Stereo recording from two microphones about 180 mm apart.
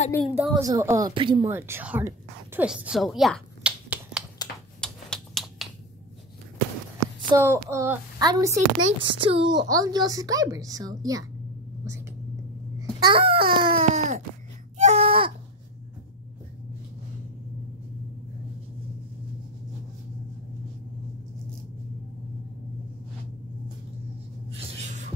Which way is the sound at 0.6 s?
15° right (ahead or behind).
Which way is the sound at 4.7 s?
5° left (ahead or behind).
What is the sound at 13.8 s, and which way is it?
Baby cry, 40° right (ahead or behind).